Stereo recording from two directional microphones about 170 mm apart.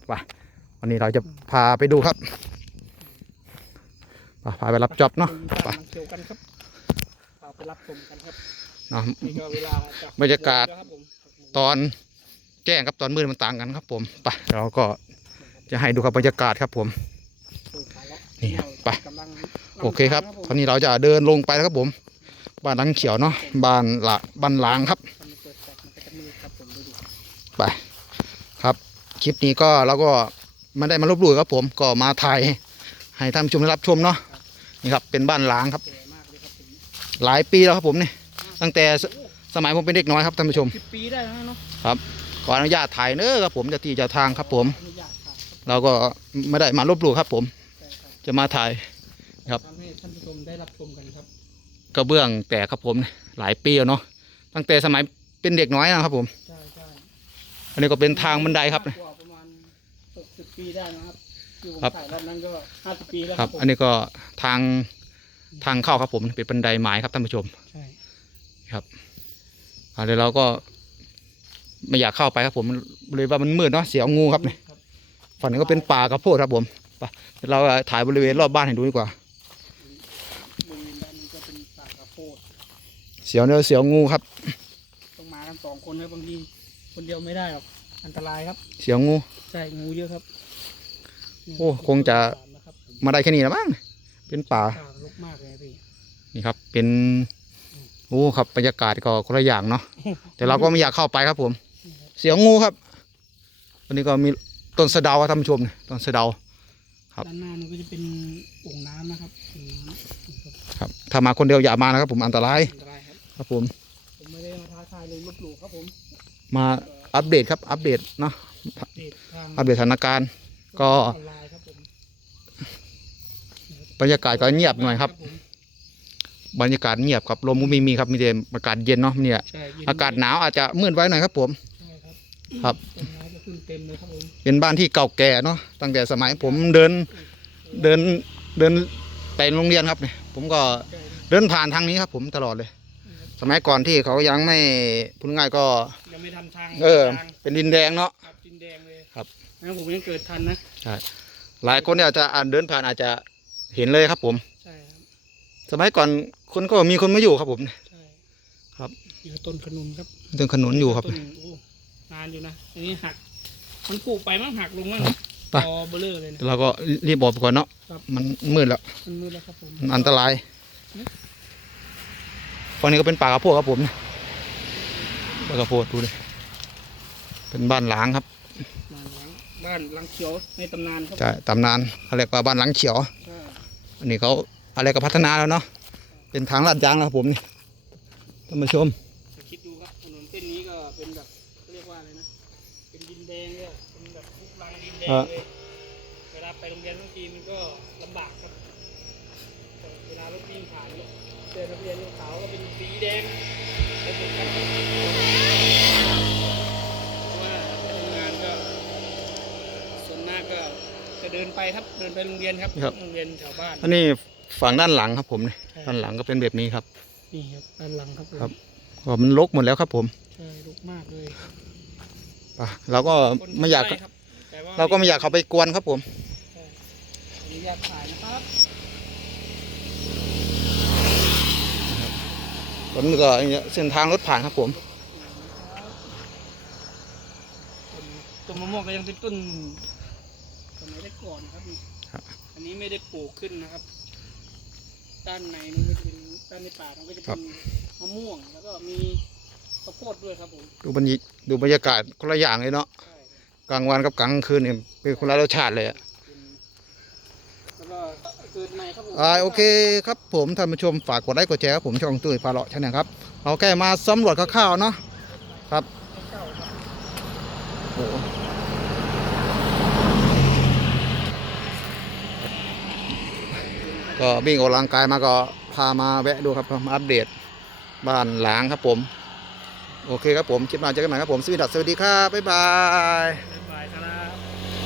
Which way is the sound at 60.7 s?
40° left (ahead or behind).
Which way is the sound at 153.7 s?
15° right (ahead or behind).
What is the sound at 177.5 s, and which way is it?
Speech, 5° right (ahead or behind).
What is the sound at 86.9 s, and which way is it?
Speech, 50° left (ahead or behind).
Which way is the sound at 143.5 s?
15° right (ahead or behind).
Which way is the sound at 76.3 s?
20° right (ahead or behind).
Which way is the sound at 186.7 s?
45° right (ahead or behind).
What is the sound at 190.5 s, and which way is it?
Speech, 45° right (ahead or behind).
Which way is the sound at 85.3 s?
35° left (ahead or behind).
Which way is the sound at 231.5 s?
5° right (ahead or behind).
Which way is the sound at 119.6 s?
5° right (ahead or behind).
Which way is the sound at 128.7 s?
15° right (ahead or behind).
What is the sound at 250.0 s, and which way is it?
Speech, 35° right (ahead or behind).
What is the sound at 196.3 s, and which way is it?
Speech, 50° right (ahead or behind).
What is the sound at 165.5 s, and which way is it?
Speech, 20° right (ahead or behind).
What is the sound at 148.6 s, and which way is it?
Speech, 70° right (ahead or behind).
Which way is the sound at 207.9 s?
30° left (ahead or behind).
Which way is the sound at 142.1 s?
10° left (ahead or behind).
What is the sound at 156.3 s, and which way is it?
Speech, 5° right (ahead or behind).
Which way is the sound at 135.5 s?
25° left (ahead or behind).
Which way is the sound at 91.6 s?
25° right (ahead or behind).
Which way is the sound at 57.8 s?
15° right (ahead or behind).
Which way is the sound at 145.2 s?
5° right (ahead or behind).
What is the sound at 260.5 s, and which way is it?
Speech, 15° right (ahead or behind).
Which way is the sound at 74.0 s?
35° right (ahead or behind).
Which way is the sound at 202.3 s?
40° right (ahead or behind).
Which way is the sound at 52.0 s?
15° right (ahead or behind).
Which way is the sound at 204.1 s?
65° right (ahead or behind).